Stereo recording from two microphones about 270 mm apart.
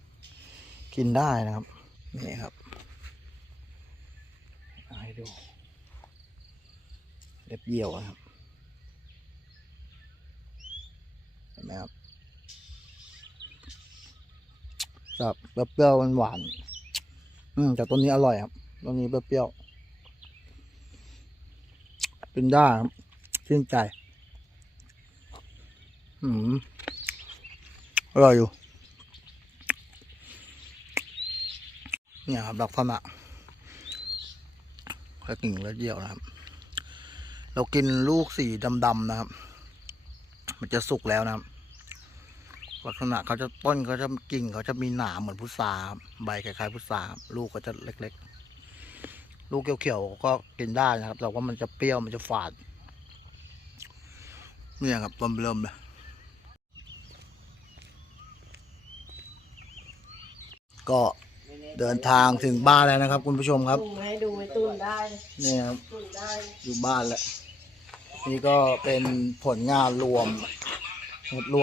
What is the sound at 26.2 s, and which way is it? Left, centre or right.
Speech, centre.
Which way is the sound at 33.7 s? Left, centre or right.
Centre.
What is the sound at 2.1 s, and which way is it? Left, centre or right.
Speech, centre.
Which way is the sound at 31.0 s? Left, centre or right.
Centre.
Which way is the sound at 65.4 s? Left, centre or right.
Centre.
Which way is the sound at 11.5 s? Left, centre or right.
Centre.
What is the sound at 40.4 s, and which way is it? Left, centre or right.
Speech, centre.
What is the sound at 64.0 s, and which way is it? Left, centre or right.
Speech, centre.